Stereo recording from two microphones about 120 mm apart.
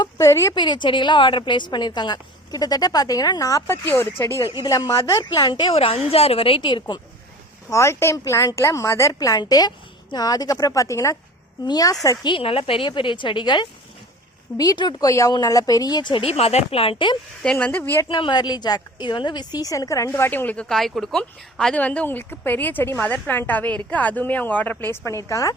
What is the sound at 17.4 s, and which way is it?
A woman's voice, 10° left (ahead or behind).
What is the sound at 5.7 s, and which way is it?
A woman's voice, 55° left (ahead or behind).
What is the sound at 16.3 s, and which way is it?
Speech, 60° left (ahead or behind).